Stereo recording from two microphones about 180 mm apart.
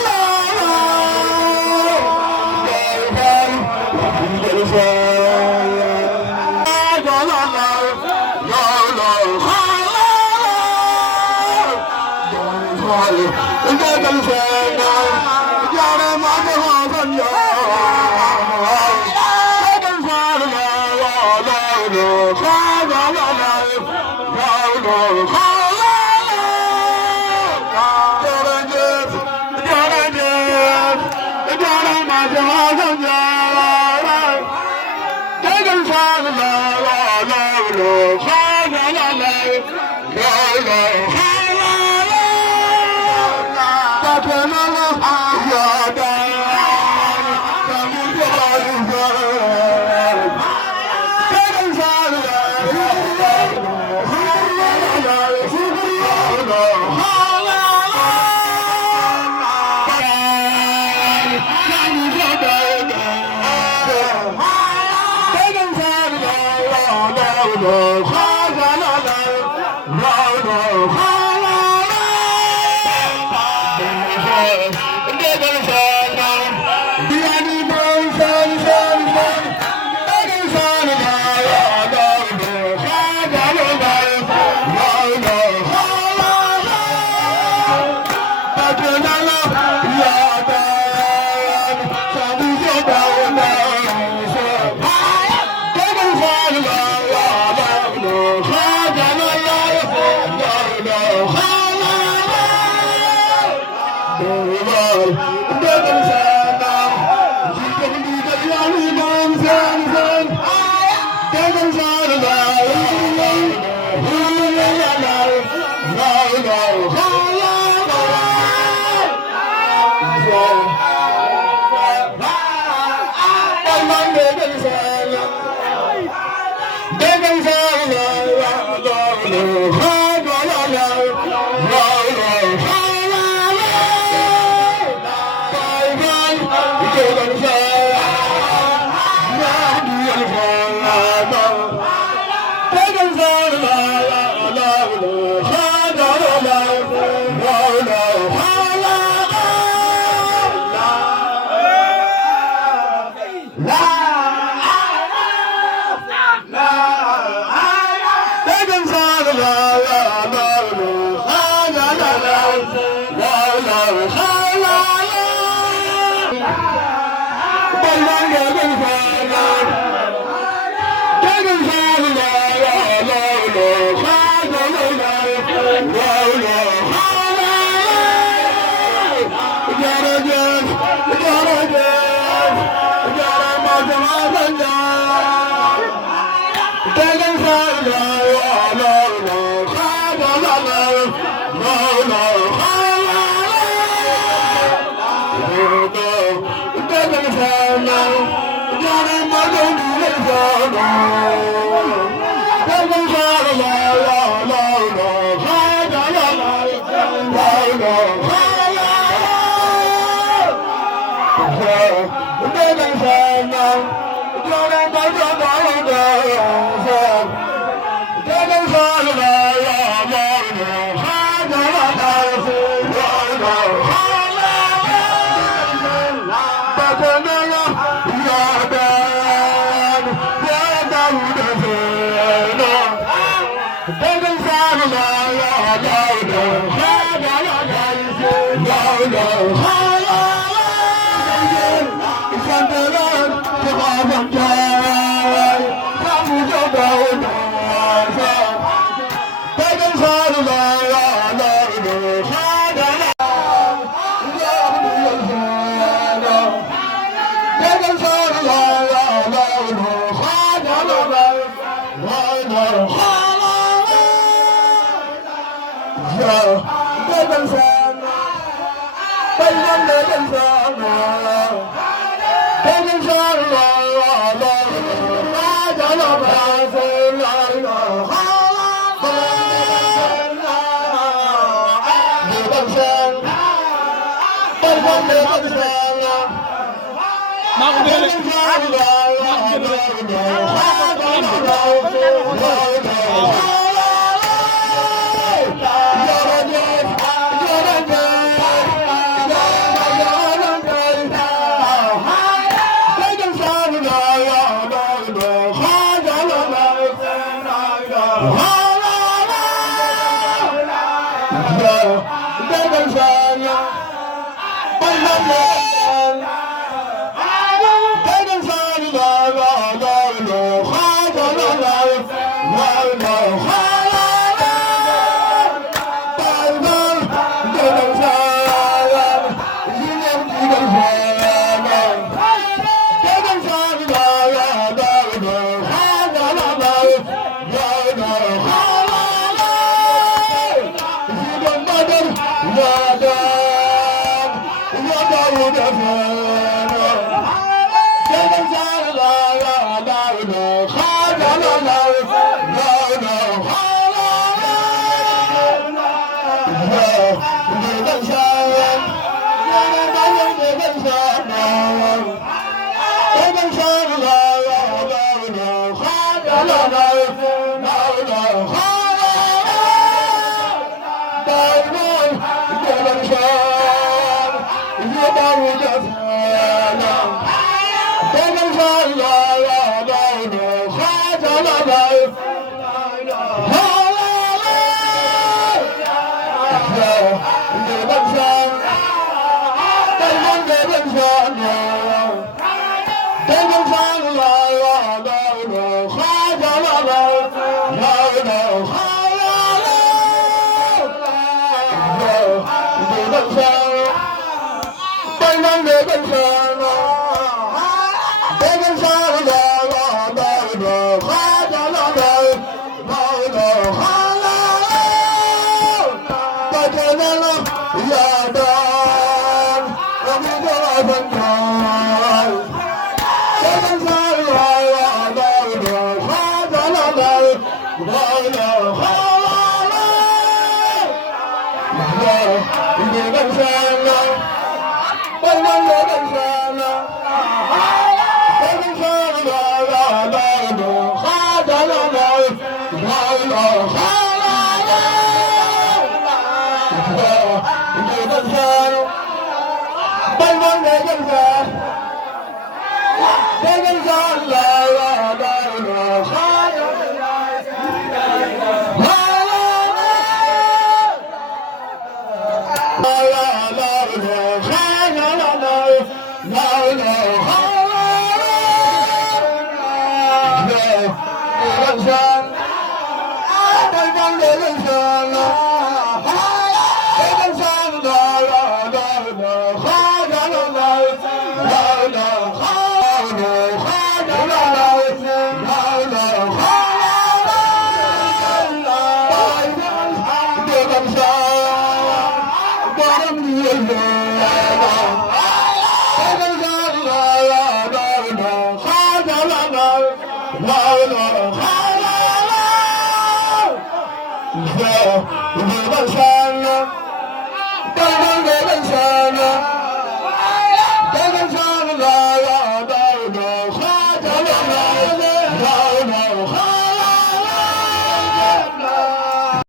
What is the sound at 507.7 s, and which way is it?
Music, 65° left (ahead or behind).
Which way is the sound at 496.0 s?
75° left (ahead or behind).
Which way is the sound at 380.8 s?
55° left (ahead or behind).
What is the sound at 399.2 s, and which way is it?
Music, 45° left (ahead or behind).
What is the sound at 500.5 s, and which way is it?
Music, 45° left (ahead or behind).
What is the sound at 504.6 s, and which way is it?
Music, 45° left (ahead or behind).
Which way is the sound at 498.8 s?
55° left (ahead or behind).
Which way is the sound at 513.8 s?
60° left (ahead or behind).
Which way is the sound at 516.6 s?
55° left (ahead or behind).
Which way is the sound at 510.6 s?
70° left (ahead or behind).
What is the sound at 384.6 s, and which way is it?
Vehicle, 55° left (ahead or behind).